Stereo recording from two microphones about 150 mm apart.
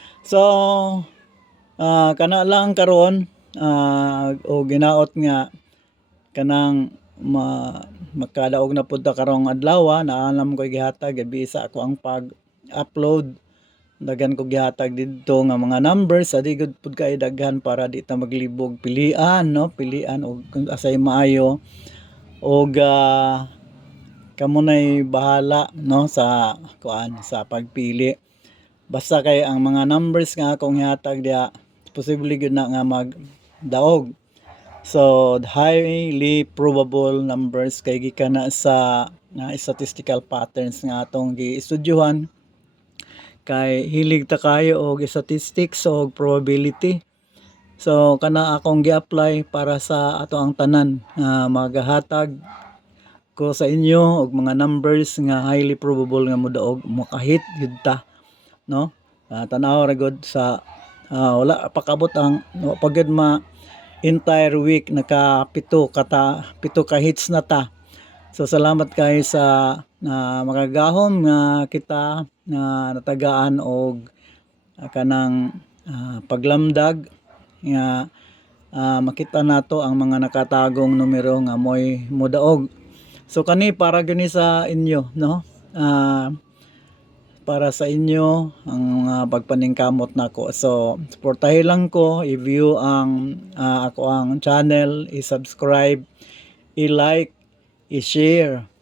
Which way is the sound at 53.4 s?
40° left (ahead or behind).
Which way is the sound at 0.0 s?
40° left (ahead or behind).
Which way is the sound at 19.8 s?
40° left (ahead or behind).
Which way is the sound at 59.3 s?
40° left (ahead or behind).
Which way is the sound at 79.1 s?
40° left (ahead or behind).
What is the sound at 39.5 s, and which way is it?
Speech, 40° left (ahead or behind).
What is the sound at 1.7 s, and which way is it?
Speech, 40° left (ahead or behind).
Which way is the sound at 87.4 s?
40° left (ahead or behind).